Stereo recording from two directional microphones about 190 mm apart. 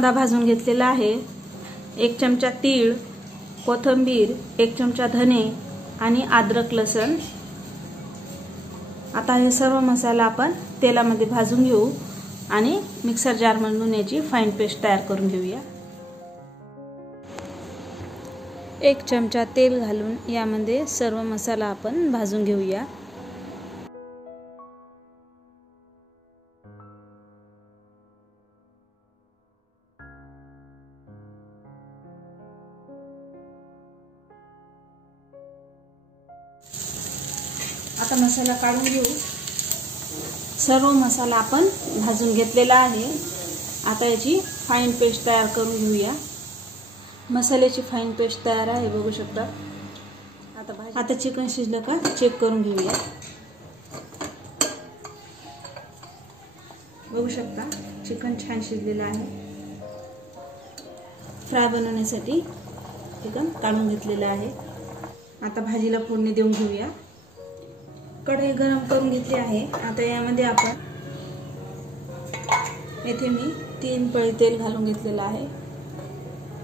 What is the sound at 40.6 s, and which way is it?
A woman's voice, 30° right (ahead or behind).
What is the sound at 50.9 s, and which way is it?
A woman's voice, 30° right (ahead or behind).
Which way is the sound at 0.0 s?
Centre (ahead or behind).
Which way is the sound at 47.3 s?
25° right (ahead or behind).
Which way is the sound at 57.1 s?
55° right (ahead or behind).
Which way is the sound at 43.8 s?
30° right (ahead or behind).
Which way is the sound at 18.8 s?
Centre (ahead or behind).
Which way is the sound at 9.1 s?
10° right (ahead or behind).